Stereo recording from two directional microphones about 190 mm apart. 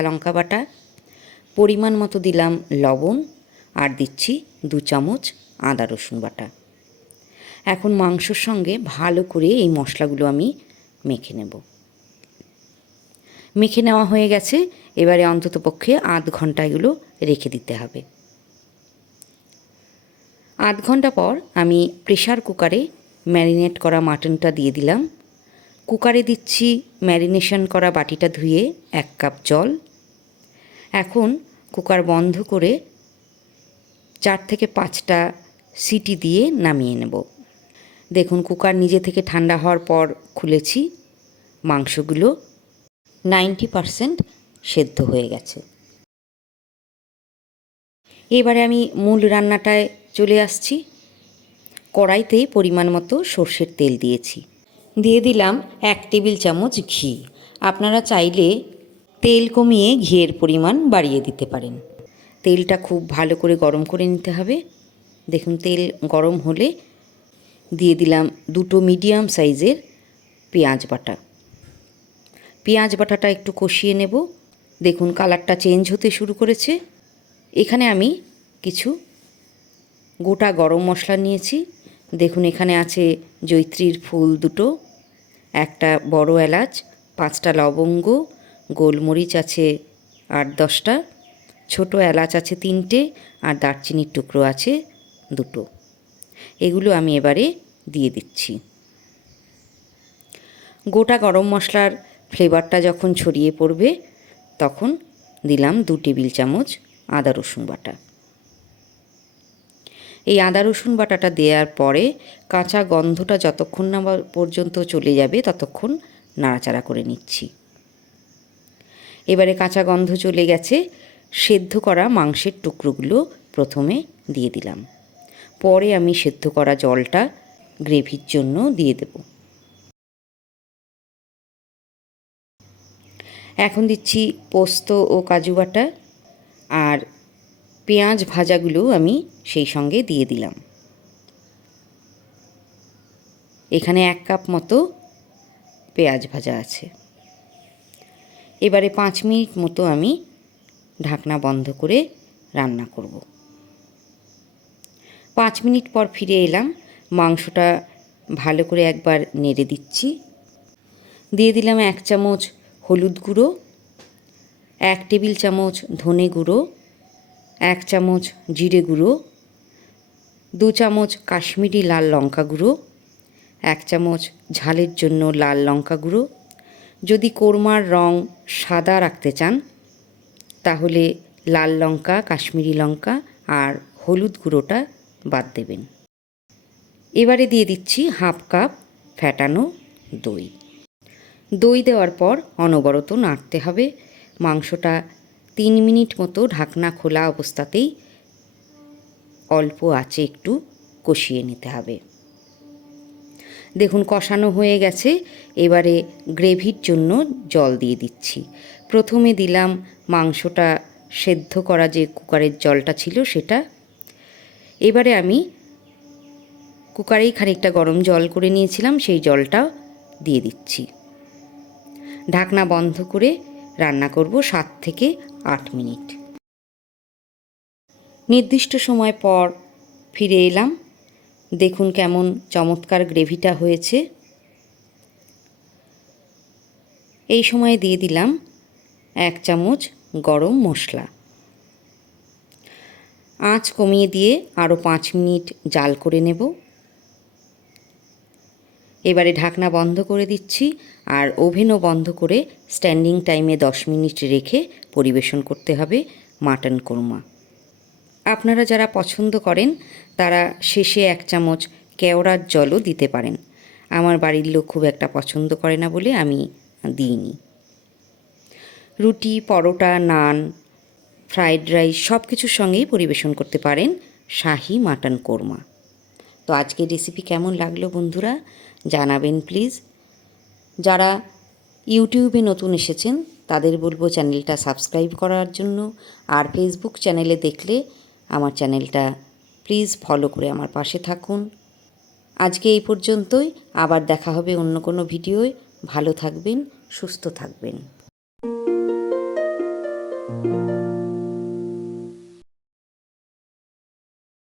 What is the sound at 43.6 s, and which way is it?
Speech, 30° left (ahead or behind).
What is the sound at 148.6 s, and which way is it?
A woman's voice, 35° left (ahead or behind).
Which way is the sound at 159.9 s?
15° left (ahead or behind).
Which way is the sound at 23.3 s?
35° left (ahead or behind).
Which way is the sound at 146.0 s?
35° left (ahead or behind).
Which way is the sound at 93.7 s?
40° left (ahead or behind).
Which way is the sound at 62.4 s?
40° left (ahead or behind).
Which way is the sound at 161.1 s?
35° left (ahead or behind).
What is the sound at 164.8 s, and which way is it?
Speech, 35° left (ahead or behind).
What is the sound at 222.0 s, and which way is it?
A woman's voice, 50° left (ahead or behind).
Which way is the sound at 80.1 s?
40° left (ahead or behind).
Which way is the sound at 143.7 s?
35° left (ahead or behind).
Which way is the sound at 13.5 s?
40° left (ahead or behind).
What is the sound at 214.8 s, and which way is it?
A woman's voice, 50° left (ahead or behind).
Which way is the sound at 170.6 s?
40° left (ahead or behind).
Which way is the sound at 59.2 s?
35° left (ahead or behind).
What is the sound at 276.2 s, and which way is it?
A woman's voice, 25° left (ahead or behind).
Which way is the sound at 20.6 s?
40° left (ahead or behind).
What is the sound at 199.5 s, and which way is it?
A woman's voice, 45° left (ahead or behind).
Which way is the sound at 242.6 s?
40° left (ahead or behind).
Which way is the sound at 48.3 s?
35° left (ahead or behind).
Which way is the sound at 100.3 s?
40° left (ahead or behind).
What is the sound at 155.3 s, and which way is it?
A woman's voice, 35° left (ahead or behind).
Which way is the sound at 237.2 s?
40° left (ahead or behind).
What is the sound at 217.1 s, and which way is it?
A woman's voice, 45° left (ahead or behind).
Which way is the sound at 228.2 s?
30° left (ahead or behind).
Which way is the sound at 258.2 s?
40° left (ahead or behind).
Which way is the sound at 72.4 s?
40° left (ahead or behind).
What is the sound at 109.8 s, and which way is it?
Speech, 35° left (ahead or behind).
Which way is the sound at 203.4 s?
50° left (ahead or behind).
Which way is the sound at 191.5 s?
45° left (ahead or behind).